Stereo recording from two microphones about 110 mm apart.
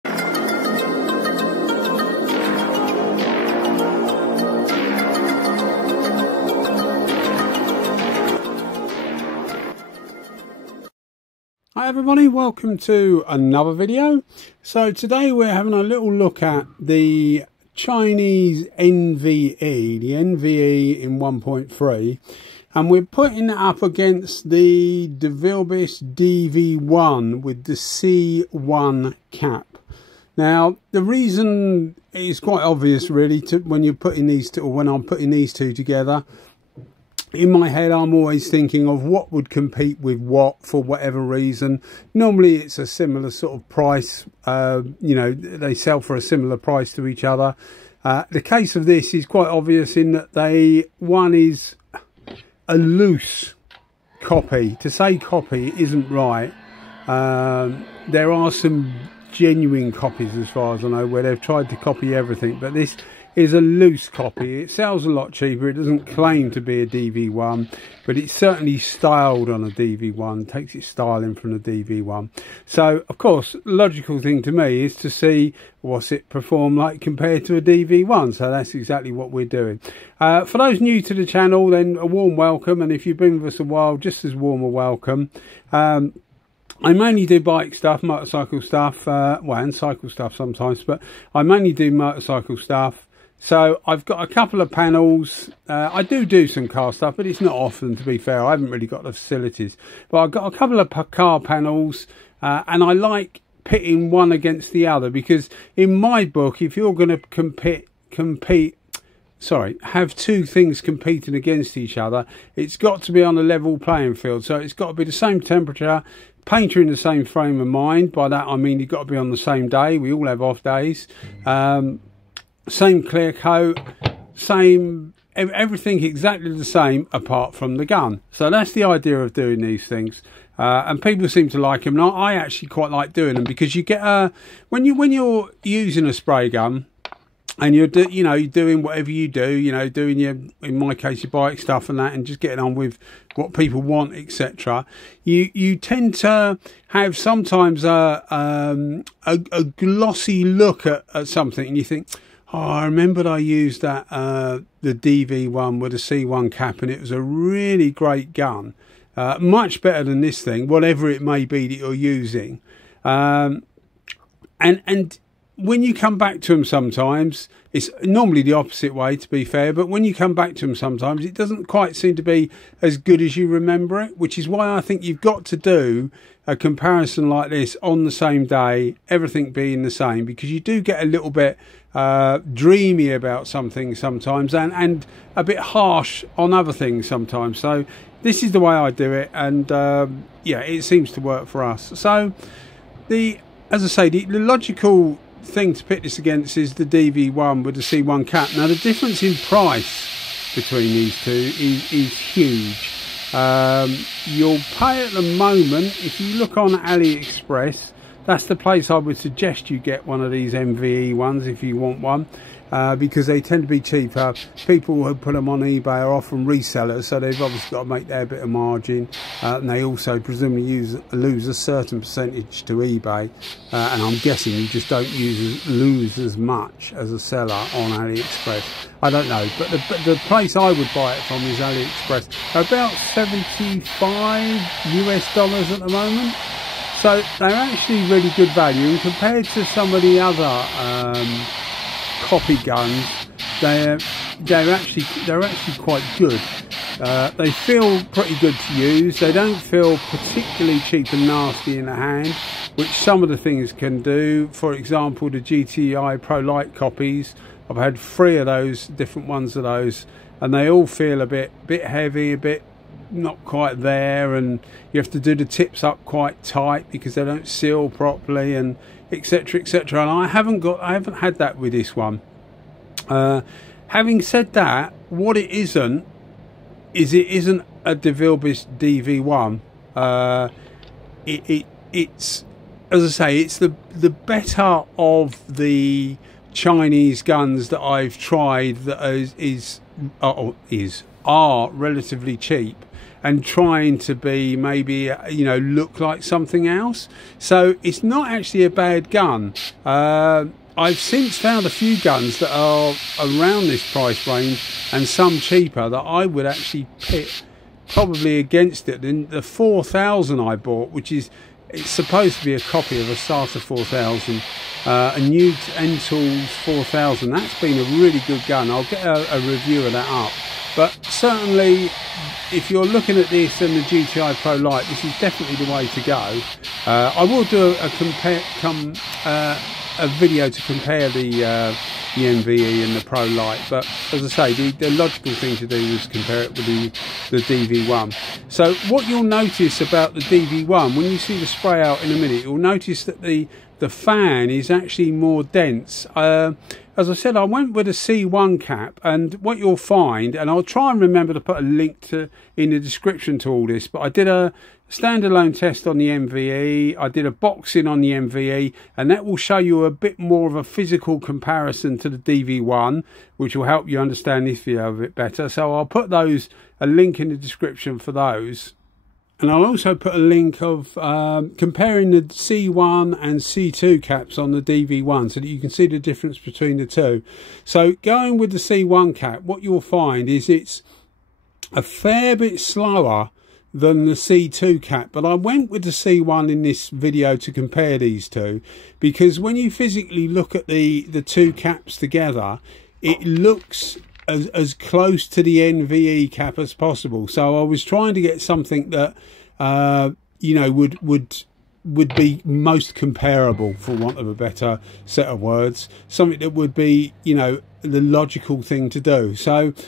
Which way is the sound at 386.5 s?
70° left (ahead or behind).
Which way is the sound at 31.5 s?
15° left (ahead or behind).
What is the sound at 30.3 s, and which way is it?
Speech, 35° left (ahead or behind).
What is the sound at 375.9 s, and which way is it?
Speech, 80° left.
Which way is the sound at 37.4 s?
35° left (ahead or behind).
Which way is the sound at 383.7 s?
70° left (ahead or behind).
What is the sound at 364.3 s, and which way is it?
Speech, 15° left (ahead or behind).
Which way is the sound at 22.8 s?
50° left (ahead or behind).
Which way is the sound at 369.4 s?
90° left.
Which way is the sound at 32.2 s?
35° left (ahead or behind).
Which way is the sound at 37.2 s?
55° left (ahead or behind).